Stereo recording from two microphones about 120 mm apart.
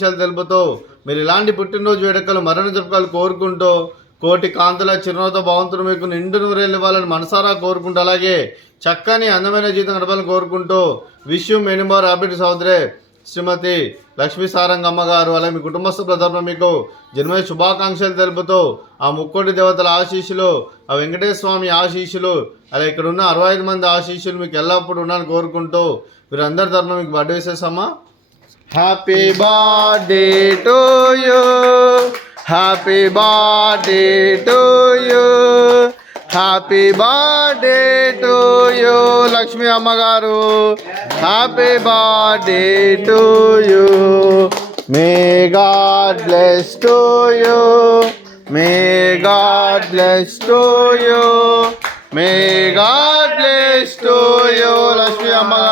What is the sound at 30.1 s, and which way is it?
Mantra, 10° right (ahead or behind).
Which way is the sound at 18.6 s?
60° left (ahead or behind).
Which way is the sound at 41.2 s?
Centre (ahead or behind).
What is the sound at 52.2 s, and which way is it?
Mantra, 5° right (ahead or behind).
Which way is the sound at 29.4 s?
40° right (ahead or behind).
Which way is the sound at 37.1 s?
10° left (ahead or behind).